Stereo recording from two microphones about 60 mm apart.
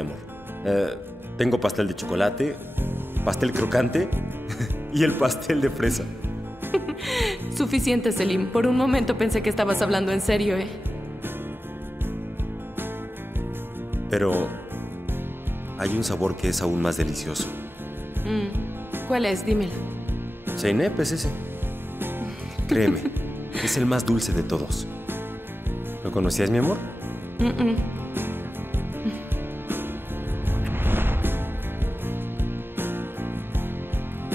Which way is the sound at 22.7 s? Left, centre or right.
Centre.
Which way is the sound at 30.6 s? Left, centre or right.
Right.